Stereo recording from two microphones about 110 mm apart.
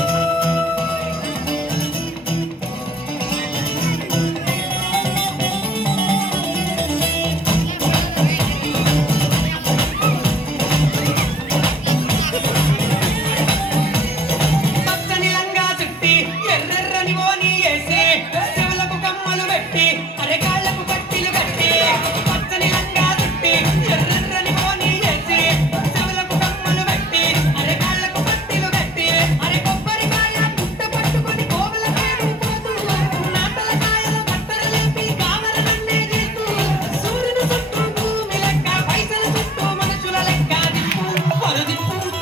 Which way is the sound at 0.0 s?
55° left (ahead or behind).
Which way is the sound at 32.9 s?
55° left (ahead or behind).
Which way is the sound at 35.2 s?
55° left (ahead or behind).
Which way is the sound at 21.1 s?
55° left (ahead or behind).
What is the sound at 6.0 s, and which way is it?
Music, 55° left (ahead or behind).